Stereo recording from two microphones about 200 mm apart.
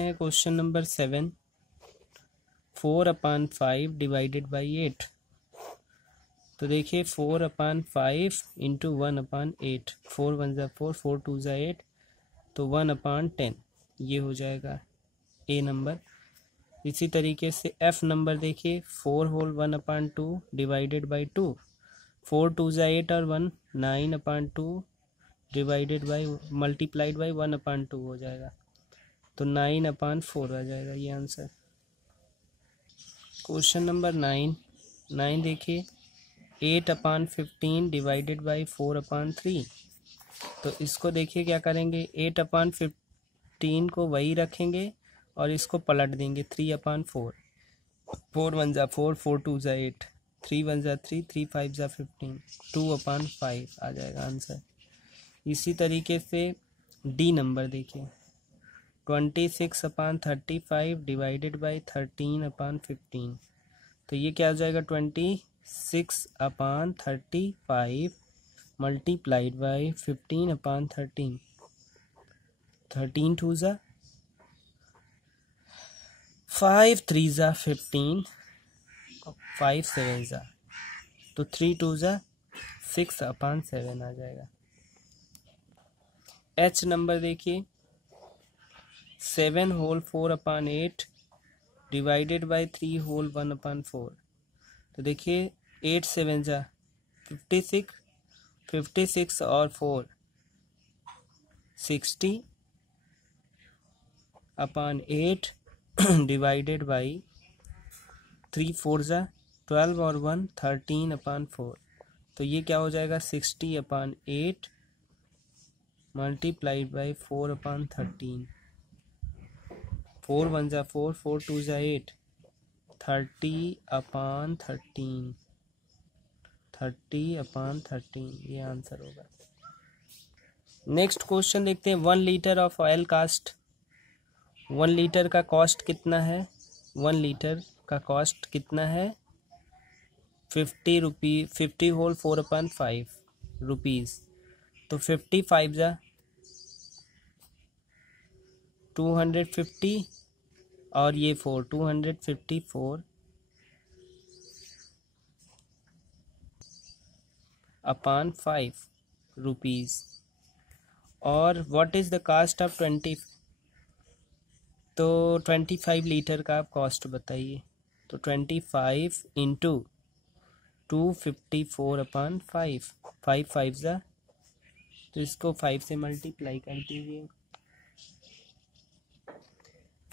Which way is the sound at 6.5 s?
30° left (ahead or behind).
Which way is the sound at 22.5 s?
30° left (ahead or behind).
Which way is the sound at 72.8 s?
30° left (ahead or behind).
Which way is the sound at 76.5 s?
25° left (ahead or behind).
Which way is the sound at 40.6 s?
25° left (ahead or behind).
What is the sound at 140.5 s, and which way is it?
Speech, 30° left (ahead or behind).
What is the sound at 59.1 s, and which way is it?
Speech, 30° left (ahead or behind).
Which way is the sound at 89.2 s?
30° left (ahead or behind).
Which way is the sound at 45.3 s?
30° left (ahead or behind).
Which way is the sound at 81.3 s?
25° left (ahead or behind).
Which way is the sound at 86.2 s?
30° left (ahead or behind).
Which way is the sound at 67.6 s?
30° left (ahead or behind).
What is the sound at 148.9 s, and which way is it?
Speech, 30° left (ahead or behind).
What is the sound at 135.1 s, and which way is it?
Speech, 30° left (ahead or behind).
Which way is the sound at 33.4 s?
25° left (ahead or behind).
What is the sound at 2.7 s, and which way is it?
Speech, 30° left (ahead or behind).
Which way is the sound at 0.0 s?
35° left (ahead or behind).